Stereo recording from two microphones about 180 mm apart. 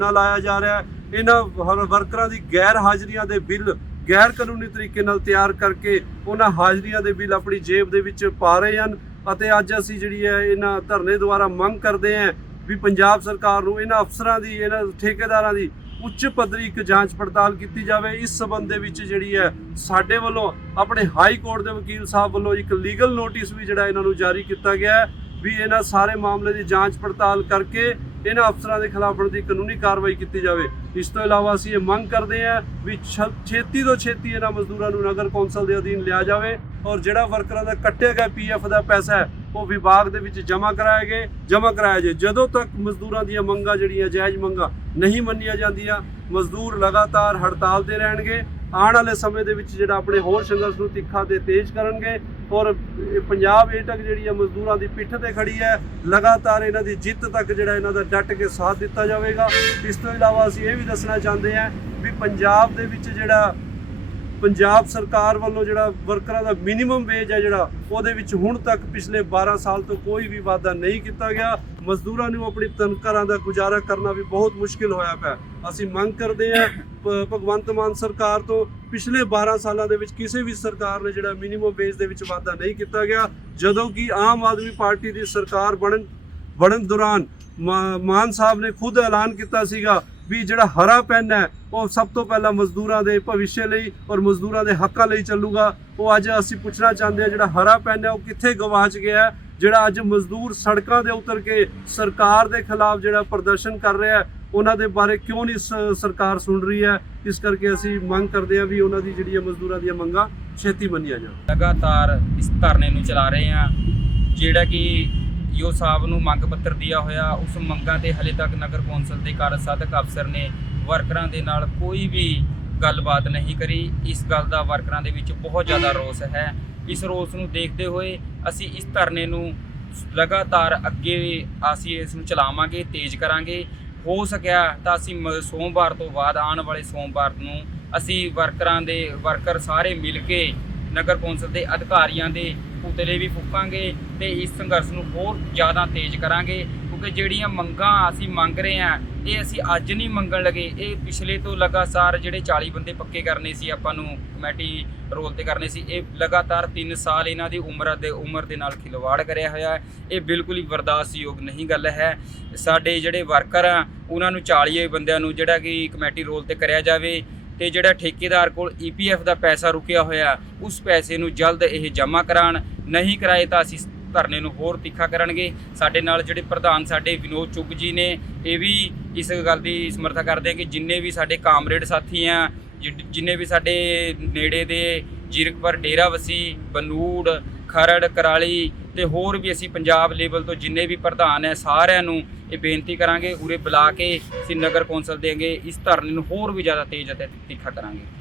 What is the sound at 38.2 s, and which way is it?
A man's voice, 5° left (ahead or behind).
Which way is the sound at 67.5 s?
15° right (ahead or behind).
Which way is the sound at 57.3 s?
15° right (ahead or behind).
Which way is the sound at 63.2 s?
Centre (ahead or behind).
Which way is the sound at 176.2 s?
Centre (ahead or behind).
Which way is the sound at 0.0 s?
15° left (ahead or behind).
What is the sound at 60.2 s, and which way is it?
Speech, 15° right (ahead or behind).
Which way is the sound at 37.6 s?
10° right (ahead or behind).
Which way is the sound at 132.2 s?
5° right (ahead or behind).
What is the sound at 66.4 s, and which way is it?
Speech, centre (ahead or behind).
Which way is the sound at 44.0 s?
10° left (ahead or behind).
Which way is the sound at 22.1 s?
10° left (ahead or behind).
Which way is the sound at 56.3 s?
15° right (ahead or behind).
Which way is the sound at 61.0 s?
Centre (ahead or behind).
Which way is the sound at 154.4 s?
Centre (ahead or behind).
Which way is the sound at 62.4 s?
10° right (ahead or behind).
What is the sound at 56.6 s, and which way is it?
Speech, centre (ahead or behind).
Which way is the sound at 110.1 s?
10° left (ahead or behind).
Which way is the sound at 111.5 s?
Centre (ahead or behind).